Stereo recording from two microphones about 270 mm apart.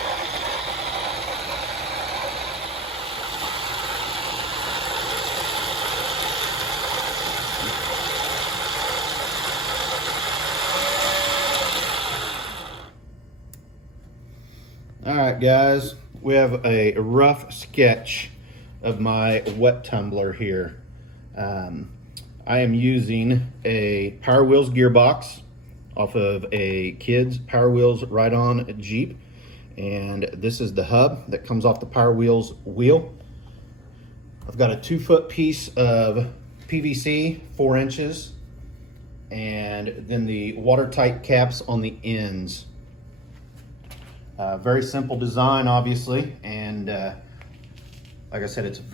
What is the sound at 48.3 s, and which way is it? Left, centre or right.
Speech, centre.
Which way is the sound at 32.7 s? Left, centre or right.
Right.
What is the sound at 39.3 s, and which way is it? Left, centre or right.
Speech, right.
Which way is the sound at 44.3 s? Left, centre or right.
Right.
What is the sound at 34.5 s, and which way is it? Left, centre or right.
Speech, right.